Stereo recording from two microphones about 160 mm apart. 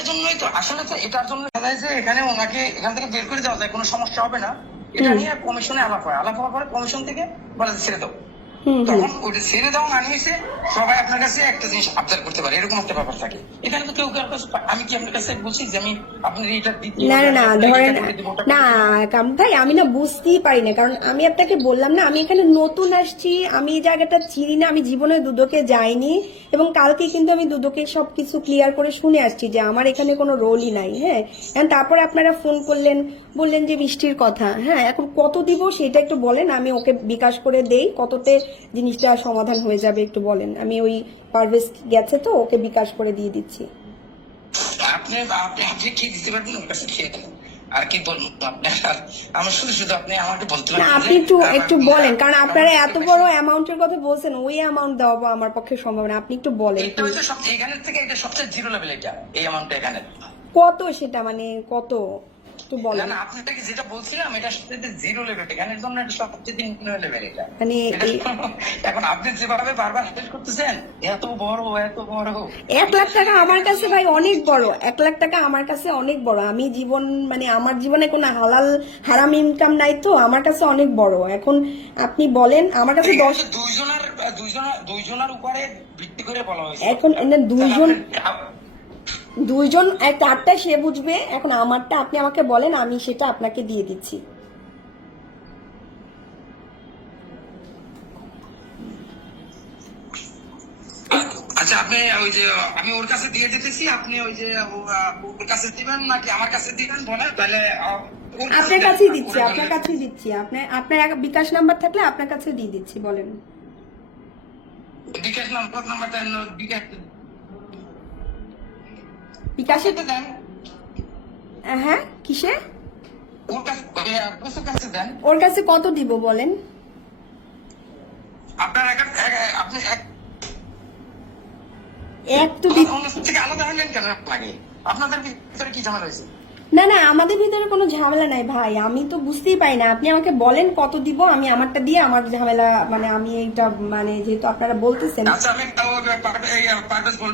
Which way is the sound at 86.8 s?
40° left (ahead or behind).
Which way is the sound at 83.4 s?
45° right (ahead or behind).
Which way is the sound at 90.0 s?
35° left (ahead or behind).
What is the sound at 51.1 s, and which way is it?
Speech, 45° left (ahead or behind).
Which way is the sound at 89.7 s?
25° left (ahead or behind).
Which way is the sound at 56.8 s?
10° right (ahead or behind).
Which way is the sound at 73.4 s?
45° left (ahead or behind).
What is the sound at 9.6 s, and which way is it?
Speech, 10° right (ahead or behind).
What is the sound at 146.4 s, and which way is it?
A man's voice, 15° right (ahead or behind).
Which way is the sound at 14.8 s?
40° right (ahead or behind).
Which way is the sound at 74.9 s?
55° left (ahead or behind).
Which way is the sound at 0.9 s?
35° right (ahead or behind).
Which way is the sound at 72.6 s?
65° left (ahead or behind).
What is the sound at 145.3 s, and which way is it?
A woman's voice, 40° right (ahead or behind).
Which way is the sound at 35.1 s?
35° left (ahead or behind).